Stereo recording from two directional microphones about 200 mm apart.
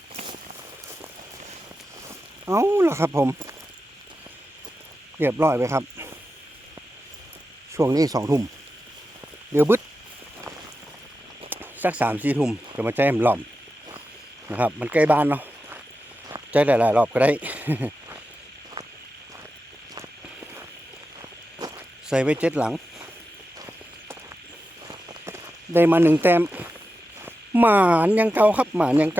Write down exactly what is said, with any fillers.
เอาล่ะครับผมเรียบร้อยไปครับช่วงนี้สองทุ่มเดี๋ยวบึดสักสามสี่ทุ่มจะมาใจมันหล่อมนะครับมันใกล้บ้านเนาะใจหลายๆรอบก็ได้ ใส่ไว้เจ็ดหลังได้มาหนึ่งแต้มหมานยังเก่าครับหมานยังเก่า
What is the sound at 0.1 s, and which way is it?
Walk, 30° right (ahead or behind).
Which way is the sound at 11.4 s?
10° right (ahead or behind).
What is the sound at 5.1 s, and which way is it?
Speech, 10° right (ahead or behind).